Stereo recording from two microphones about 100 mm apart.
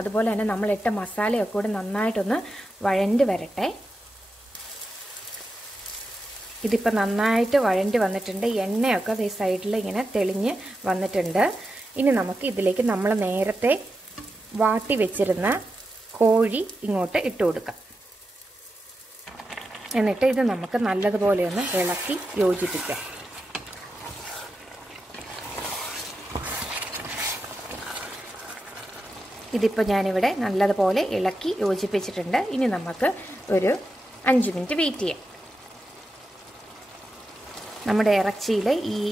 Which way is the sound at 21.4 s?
5° right (ahead or behind).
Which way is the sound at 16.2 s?
20° right (ahead or behind).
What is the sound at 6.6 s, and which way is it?
Speech, centre (ahead or behind).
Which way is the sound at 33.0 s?
25° left (ahead or behind).